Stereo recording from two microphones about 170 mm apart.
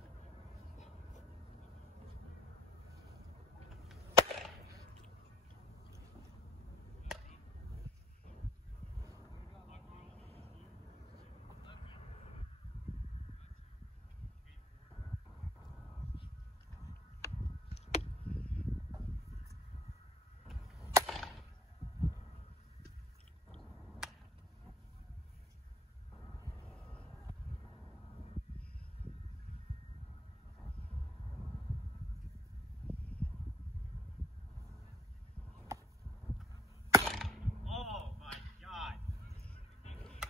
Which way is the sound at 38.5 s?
Centre (ahead or behind).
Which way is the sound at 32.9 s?
10° left (ahead or behind).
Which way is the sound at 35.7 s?
15° right (ahead or behind).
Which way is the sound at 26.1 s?
15° left (ahead or behind).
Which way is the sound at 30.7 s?
10° left (ahead or behind).